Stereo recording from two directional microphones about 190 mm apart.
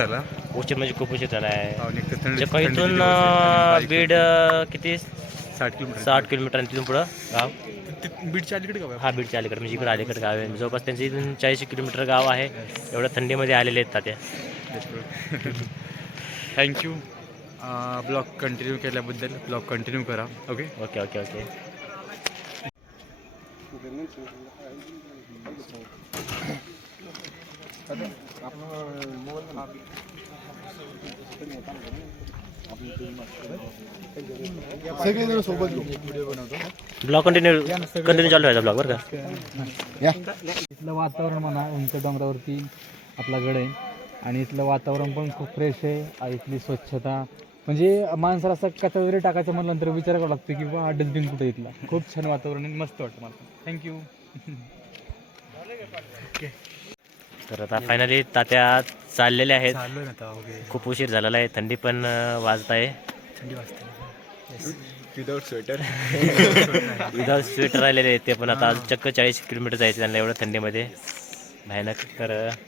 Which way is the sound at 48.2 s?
30° right (ahead or behind).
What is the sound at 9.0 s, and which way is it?
A man's voice, centre (ahead or behind).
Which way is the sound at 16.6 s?
5° right (ahead or behind).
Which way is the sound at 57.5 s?
15° left (ahead or behind).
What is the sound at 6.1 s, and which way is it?
A man's voice, centre (ahead or behind).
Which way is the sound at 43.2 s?
50° right (ahead or behind).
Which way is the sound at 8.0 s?
25° right (ahead or behind).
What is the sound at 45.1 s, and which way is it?
A man's voice, 30° right (ahead or behind).